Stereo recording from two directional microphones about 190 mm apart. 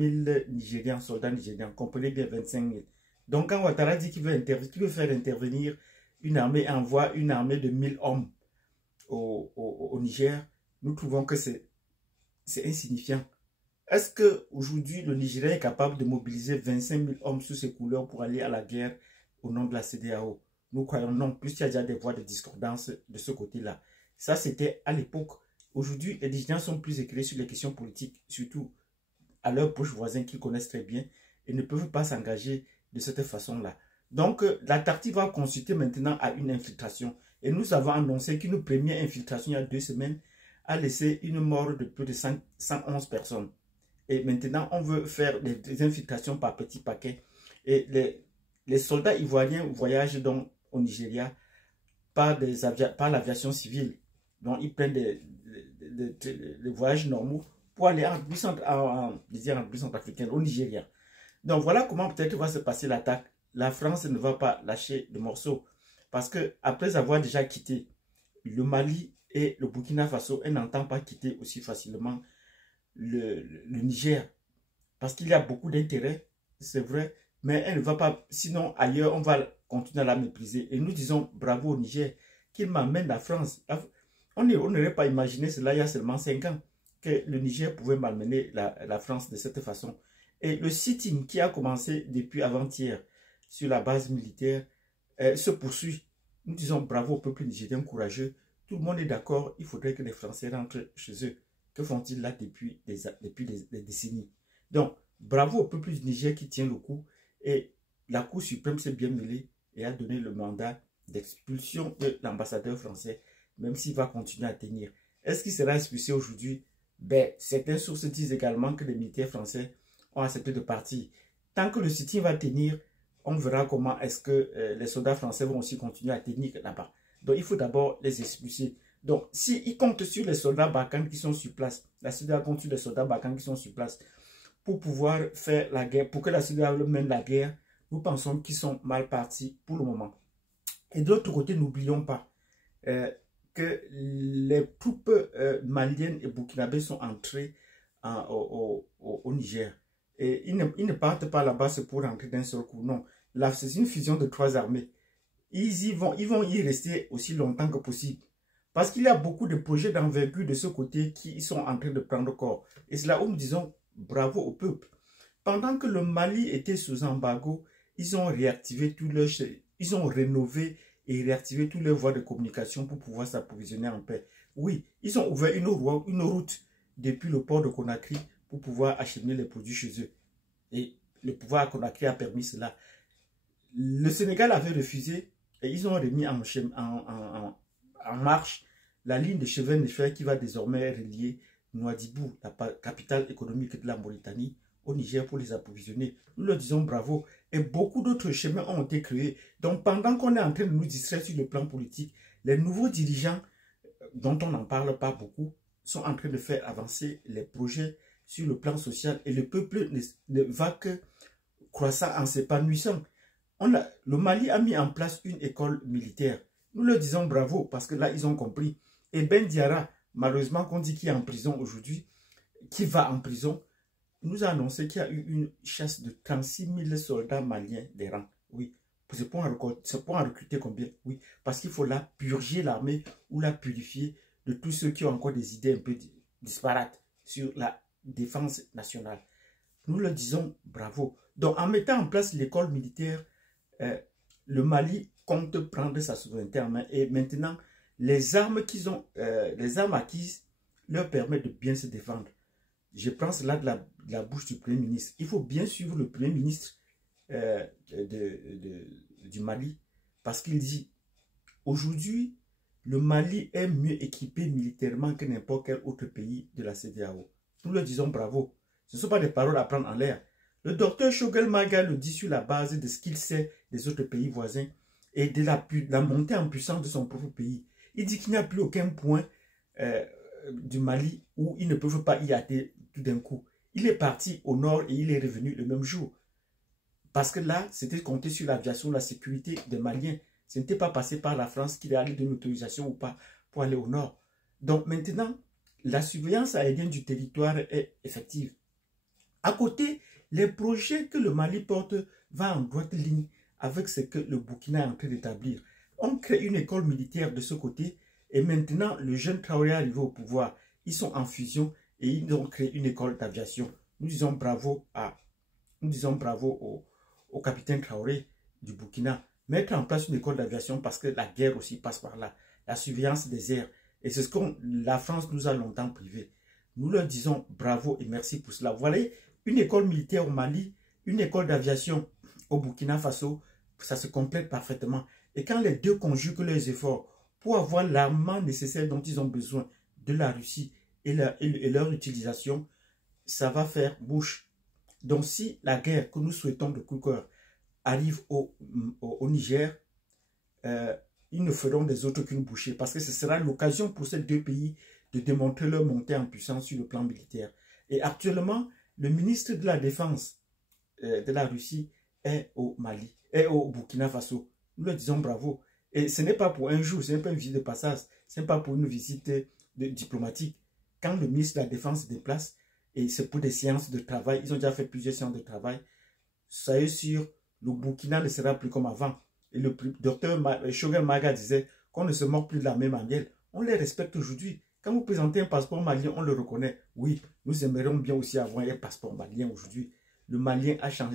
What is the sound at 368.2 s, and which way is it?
Speech, 15° right (ahead or behind).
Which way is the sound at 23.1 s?
15° right (ahead or behind).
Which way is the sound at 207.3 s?
15° right (ahead or behind).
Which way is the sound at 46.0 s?
15° right (ahead or behind).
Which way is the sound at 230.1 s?
15° right (ahead or behind).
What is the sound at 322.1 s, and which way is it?
Speech, 15° right (ahead or behind).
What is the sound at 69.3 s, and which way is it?
Speech, 15° right (ahead or behind).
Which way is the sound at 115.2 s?
15° right (ahead or behind).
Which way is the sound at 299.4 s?
15° right (ahead or behind).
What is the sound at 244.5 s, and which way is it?
Speech, 15° right (ahead or behind).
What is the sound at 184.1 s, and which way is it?
Speech, 15° right (ahead or behind).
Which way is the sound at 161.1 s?
15° right (ahead or behind).